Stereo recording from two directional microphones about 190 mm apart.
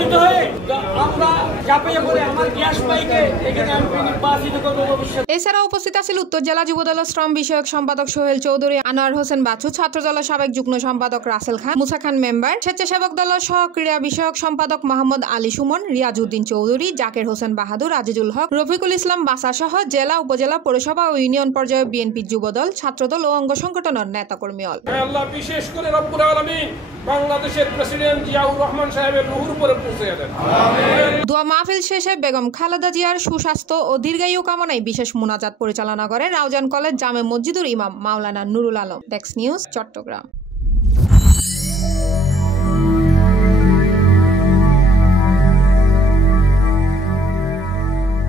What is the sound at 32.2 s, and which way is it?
Speech, 45° right (ahead or behind).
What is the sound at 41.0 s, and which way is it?
Music, centre (ahead or behind).